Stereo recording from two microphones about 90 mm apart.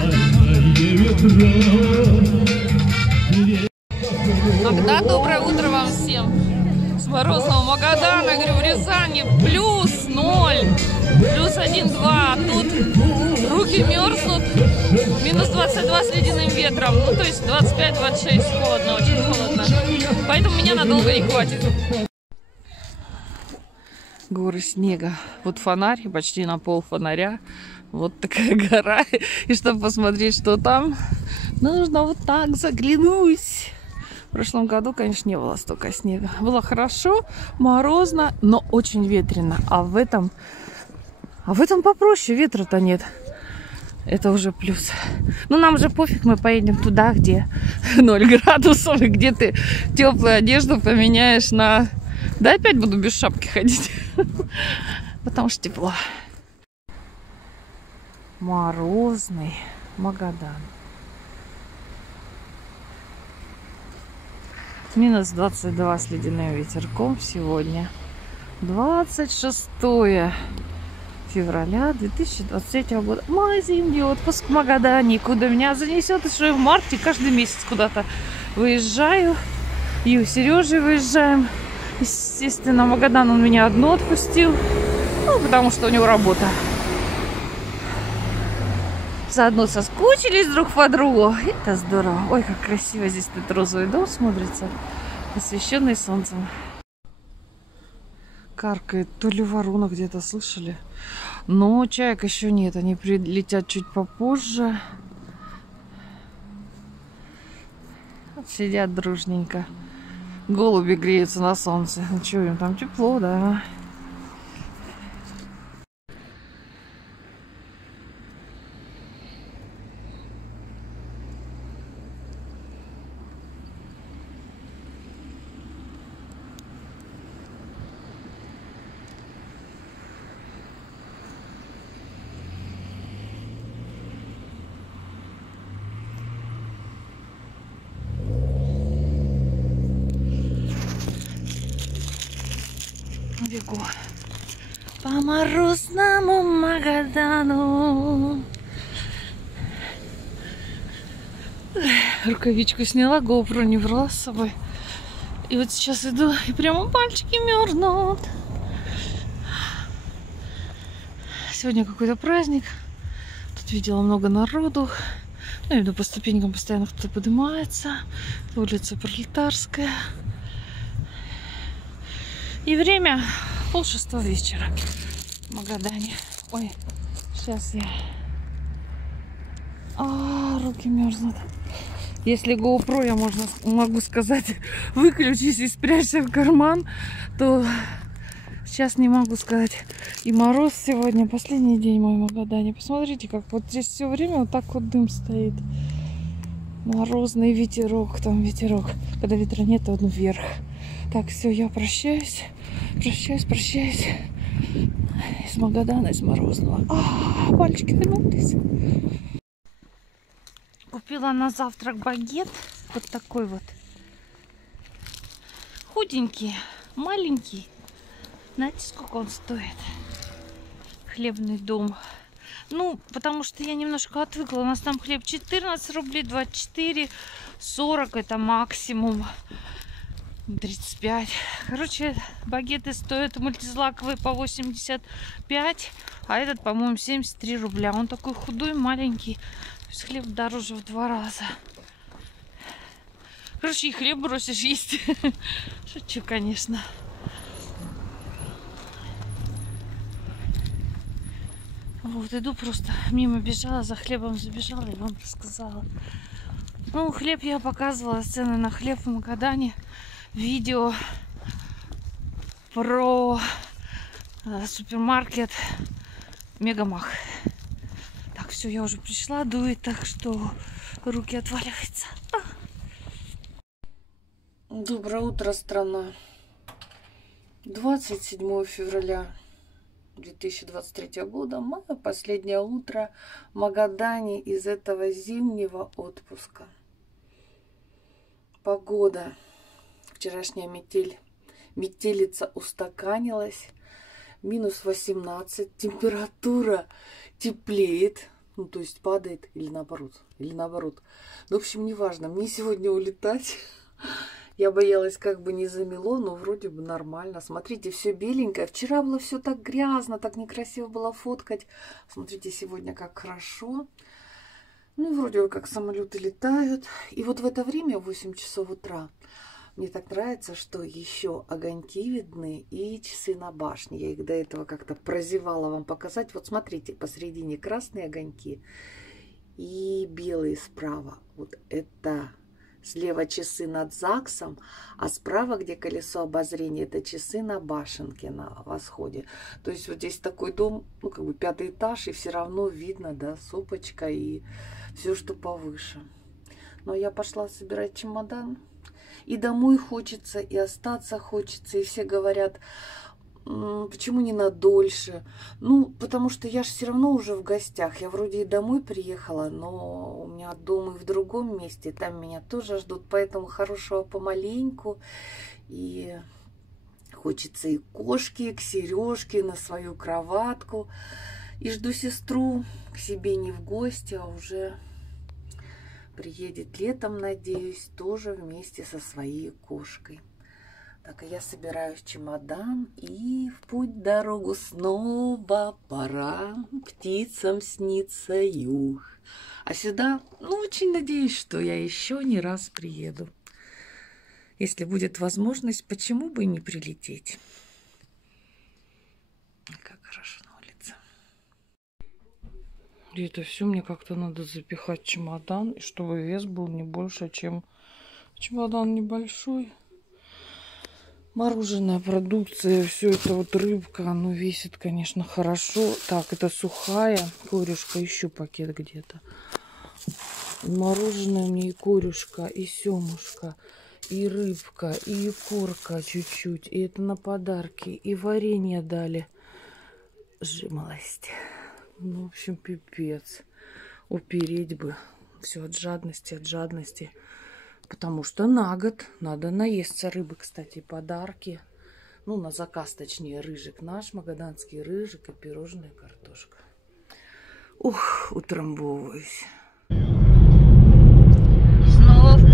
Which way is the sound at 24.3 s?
20° right (ahead or behind).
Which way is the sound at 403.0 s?
Centre (ahead or behind).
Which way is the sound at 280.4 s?
20° right (ahead or behind).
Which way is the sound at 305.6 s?
30° right (ahead or behind).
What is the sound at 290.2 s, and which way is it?
Speech, centre (ahead or behind).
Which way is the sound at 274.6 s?
15° right (ahead or behind).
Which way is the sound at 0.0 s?
Centre (ahead or behind).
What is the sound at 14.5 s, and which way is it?
Music, 10° left (ahead or behind).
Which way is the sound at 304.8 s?
5° left (ahead or behind).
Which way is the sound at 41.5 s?
35° right (ahead or behind).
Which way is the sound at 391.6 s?
10° right (ahead or behind).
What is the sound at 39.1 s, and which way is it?
Speech, 50° right (ahead or behind).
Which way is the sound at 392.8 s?
15° left (ahead or behind).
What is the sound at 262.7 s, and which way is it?
Speech, 5° left (ahead or behind).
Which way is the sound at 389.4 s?
65° right (ahead or behind).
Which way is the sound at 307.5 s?
5° left (ahead or behind).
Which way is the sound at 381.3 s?
15° right (ahead or behind).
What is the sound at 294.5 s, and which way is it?
Speech, 20° left (ahead or behind).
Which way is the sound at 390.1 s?
45° right (ahead or behind).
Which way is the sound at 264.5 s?
5° left (ahead or behind).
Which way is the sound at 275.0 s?
20° right (ahead or behind).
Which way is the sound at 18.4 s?
30° left (ahead or behind).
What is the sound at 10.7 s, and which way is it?
Music, 20° left (ahead or behind).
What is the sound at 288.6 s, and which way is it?
Speech, 10° right (ahead or behind).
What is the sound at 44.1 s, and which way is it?
Speech, 15° right (ahead or behind).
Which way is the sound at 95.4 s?
10° right (ahead or behind).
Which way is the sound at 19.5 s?
5° left (ahead or behind).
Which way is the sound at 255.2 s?
15° left (ahead or behind).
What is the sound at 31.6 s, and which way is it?
Speech, 75° right (ahead or behind).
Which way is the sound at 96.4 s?
5° left (ahead or behind).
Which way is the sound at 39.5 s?
35° right (ahead or behind).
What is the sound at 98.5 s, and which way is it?
Speech, 25° right (ahead or behind).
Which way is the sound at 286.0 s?
5° left (ahead or behind).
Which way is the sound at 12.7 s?
25° left (ahead or behind).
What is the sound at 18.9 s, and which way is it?
Speech, 20° left (ahead or behind).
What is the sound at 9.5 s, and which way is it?
Music, centre (ahead or behind).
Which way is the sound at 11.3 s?
5° right (ahead or behind).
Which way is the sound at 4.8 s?
5° right (ahead or behind).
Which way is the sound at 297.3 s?
Centre (ahead or behind).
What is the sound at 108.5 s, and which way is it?
Speech, 15° right (ahead or behind).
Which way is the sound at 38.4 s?
80° right.